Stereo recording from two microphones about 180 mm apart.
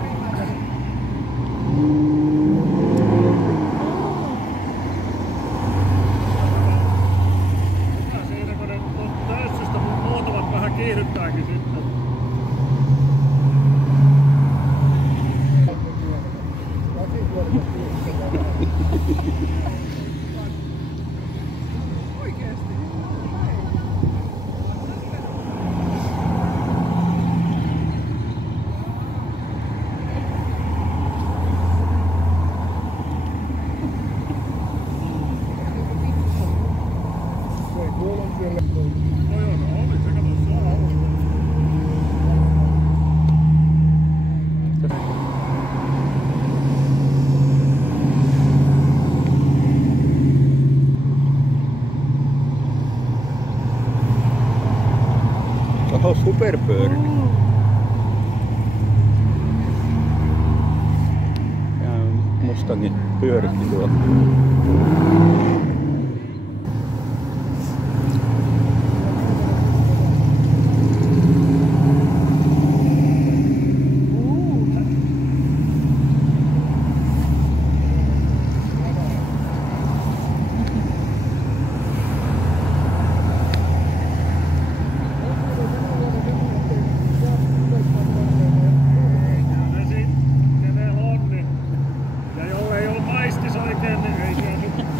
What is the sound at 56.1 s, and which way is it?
Vehicle, 5° right (ahead or behind).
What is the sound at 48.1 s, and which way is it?
Vehicle, centre (ahead or behind).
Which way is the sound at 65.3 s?
40° left (ahead or behind).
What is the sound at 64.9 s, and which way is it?
Vehicle, 20° left (ahead or behind).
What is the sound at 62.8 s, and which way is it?
Speech, 5° right (ahead or behind).